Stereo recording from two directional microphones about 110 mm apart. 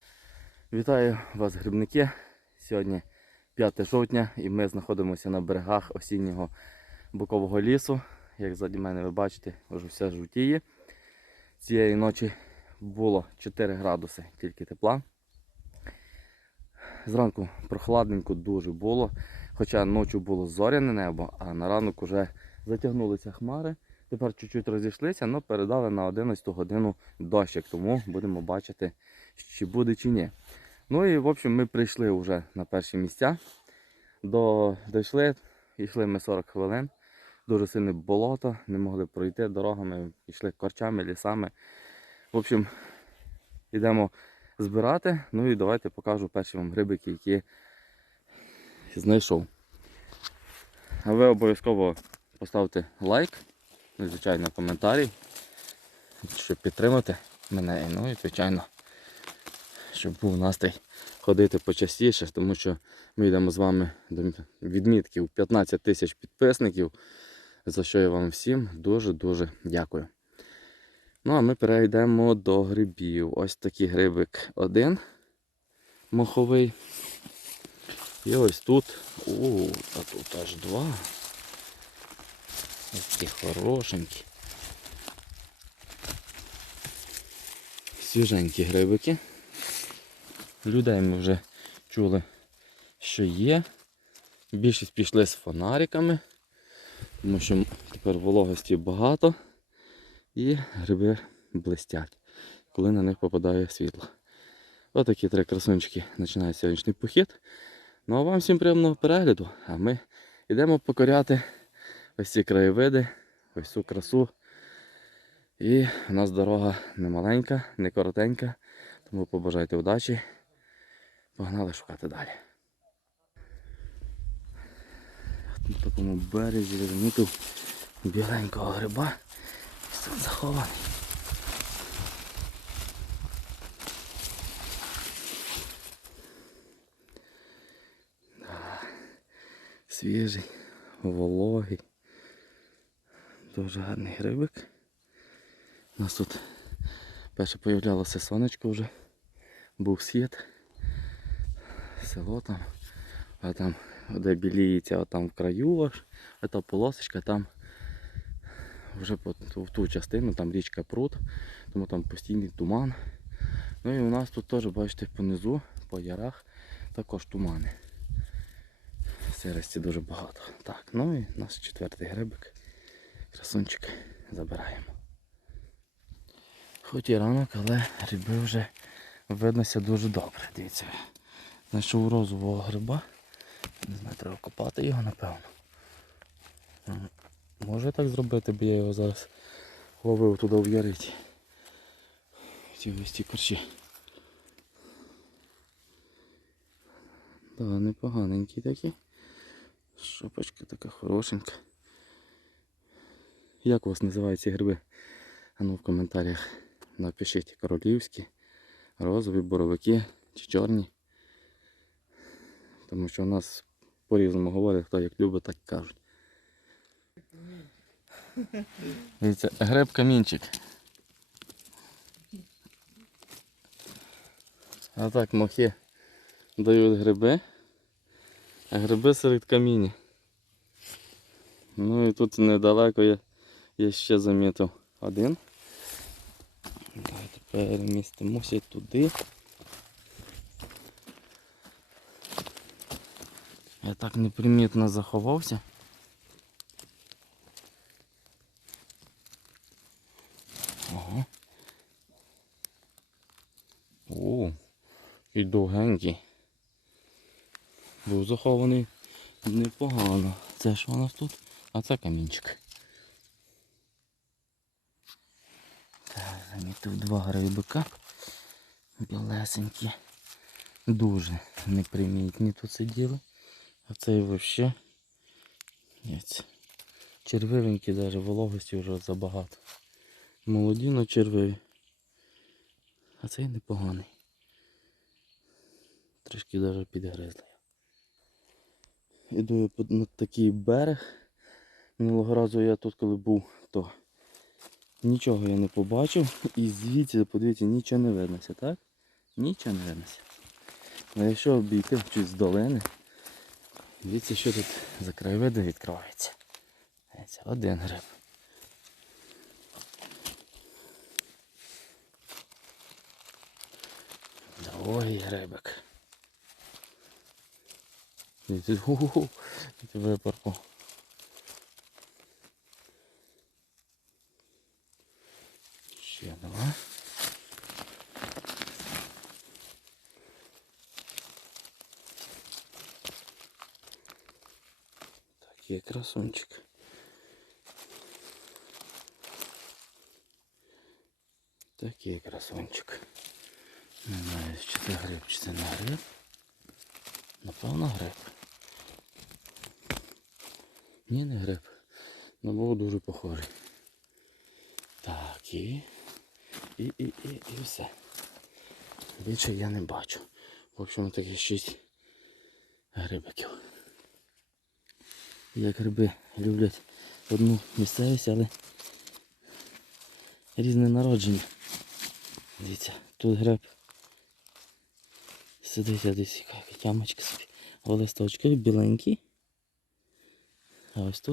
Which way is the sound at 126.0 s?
25° left (ahead or behind).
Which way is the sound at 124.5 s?
15° left (ahead or behind).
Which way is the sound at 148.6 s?
5° left (ahead or behind).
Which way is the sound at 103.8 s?
45° left (ahead or behind).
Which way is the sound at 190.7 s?
35° left (ahead or behind).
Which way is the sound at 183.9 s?
35° left (ahead or behind).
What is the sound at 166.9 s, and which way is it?
Speech, 5° right (ahead or behind).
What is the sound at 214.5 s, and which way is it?
Speech, 15° left (ahead or behind).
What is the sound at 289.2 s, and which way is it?
Speech, 60° left (ahead or behind).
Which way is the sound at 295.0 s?
70° left (ahead or behind).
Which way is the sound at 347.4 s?
40° left (ahead or behind).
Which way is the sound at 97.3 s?
65° left (ahead or behind).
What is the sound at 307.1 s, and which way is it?
Speech, 35° left (ahead or behind).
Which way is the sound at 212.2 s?
25° left (ahead or behind).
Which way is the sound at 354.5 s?
70° left (ahead or behind).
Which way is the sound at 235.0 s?
20° left (ahead or behind).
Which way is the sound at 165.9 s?
5° left (ahead or behind).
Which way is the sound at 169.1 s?
20° left (ahead or behind).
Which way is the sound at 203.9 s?
20° left (ahead or behind).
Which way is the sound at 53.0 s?
35° left (ahead or behind).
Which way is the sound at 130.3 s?
25° left (ahead or behind).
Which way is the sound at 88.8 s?
90° left.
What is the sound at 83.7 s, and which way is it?
Speech, 55° left (ahead or behind).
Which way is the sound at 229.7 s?
55° left (ahead or behind).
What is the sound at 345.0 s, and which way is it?
Speech, 30° left (ahead or behind).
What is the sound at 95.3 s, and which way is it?
Speech, 60° left (ahead or behind).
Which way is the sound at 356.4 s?
15° left (ahead or behind).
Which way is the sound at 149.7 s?
25° left (ahead or behind).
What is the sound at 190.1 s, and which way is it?
Speech, 15° left (ahead or behind).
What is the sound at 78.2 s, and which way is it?
Speech, 45° left (ahead or behind).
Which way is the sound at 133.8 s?
5° left (ahead or behind).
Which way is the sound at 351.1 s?
50° left (ahead or behind).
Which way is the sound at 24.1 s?
15° right (ahead or behind).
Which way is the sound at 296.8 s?
35° left (ahead or behind).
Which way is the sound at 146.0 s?
35° left (ahead or behind).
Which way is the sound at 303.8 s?
55° left (ahead or behind).